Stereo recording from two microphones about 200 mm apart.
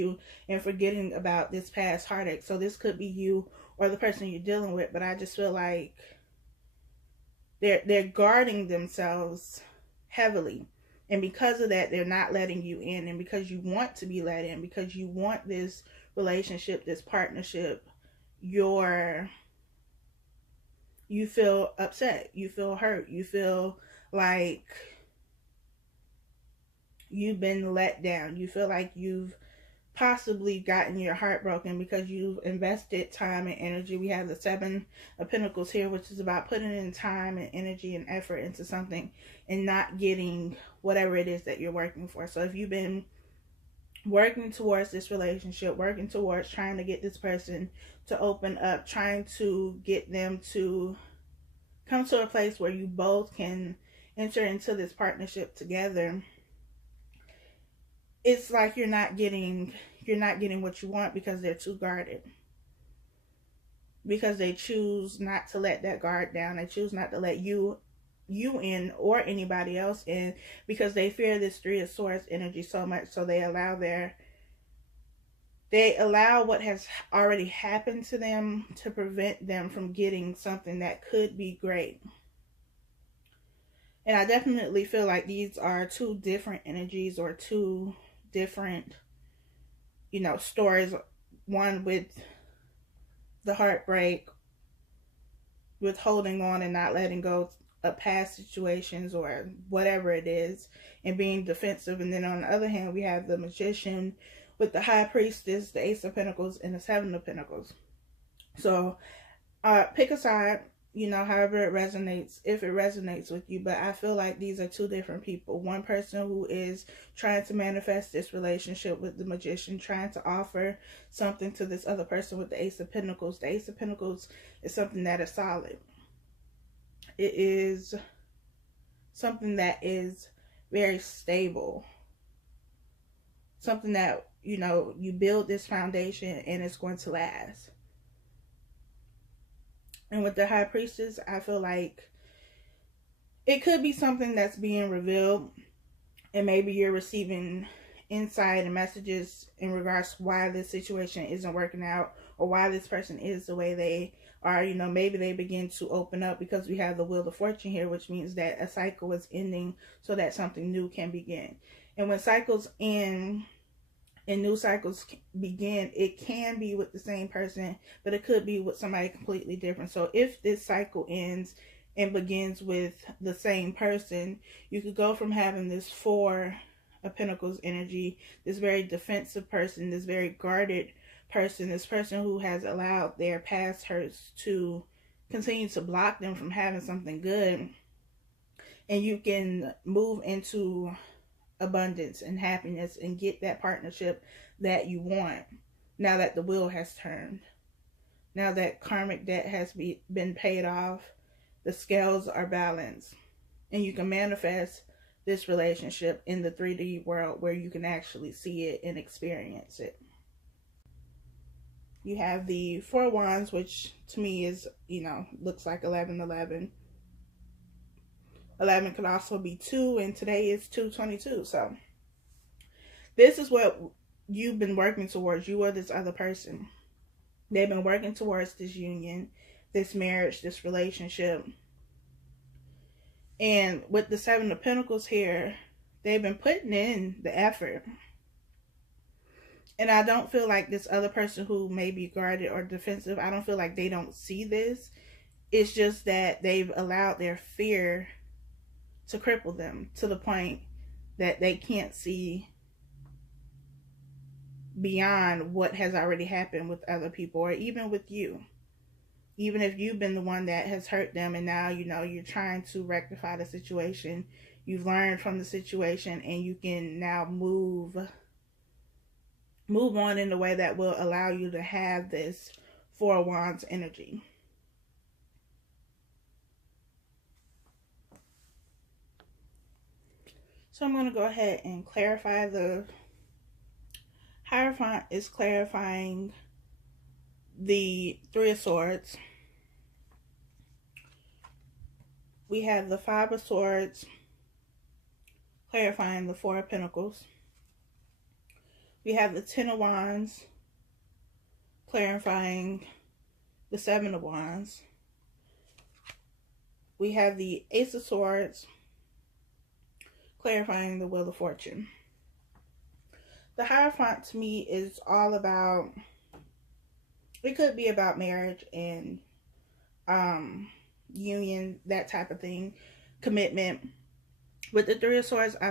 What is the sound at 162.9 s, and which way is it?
Speech, 45° right (ahead or behind).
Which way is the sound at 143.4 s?
50° right (ahead or behind).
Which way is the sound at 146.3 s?
45° right (ahead or behind).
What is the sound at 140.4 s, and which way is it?
Speech, 50° right (ahead or behind).